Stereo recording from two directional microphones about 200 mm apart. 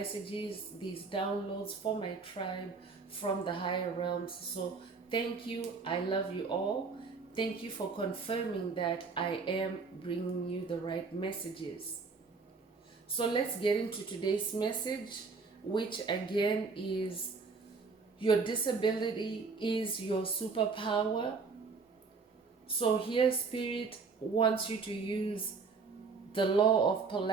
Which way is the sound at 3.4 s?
25° left (ahead or behind).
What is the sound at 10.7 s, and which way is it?
Speech, 25° left (ahead or behind).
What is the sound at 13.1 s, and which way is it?
Speech, 25° left (ahead or behind).